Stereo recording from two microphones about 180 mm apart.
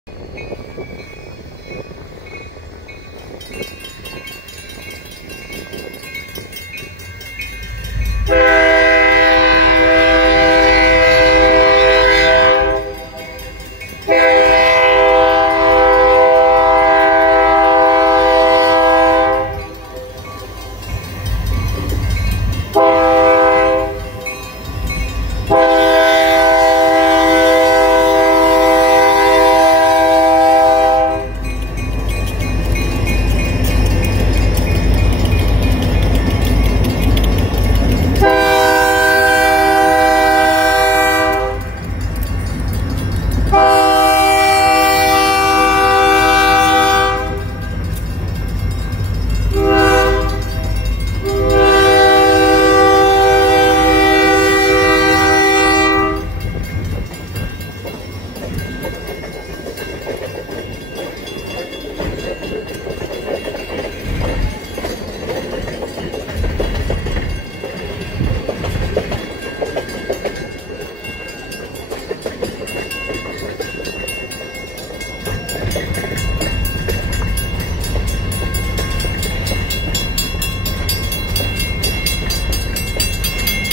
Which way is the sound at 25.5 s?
25° right (ahead or behind).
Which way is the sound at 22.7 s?
25° right (ahead or behind).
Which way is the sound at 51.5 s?
45° left (ahead or behind).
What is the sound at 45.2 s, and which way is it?
Train, centre (ahead or behind).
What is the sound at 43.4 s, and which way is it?
Train, 10° left (ahead or behind).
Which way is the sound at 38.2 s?
Centre (ahead or behind).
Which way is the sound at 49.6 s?
10° left (ahead or behind).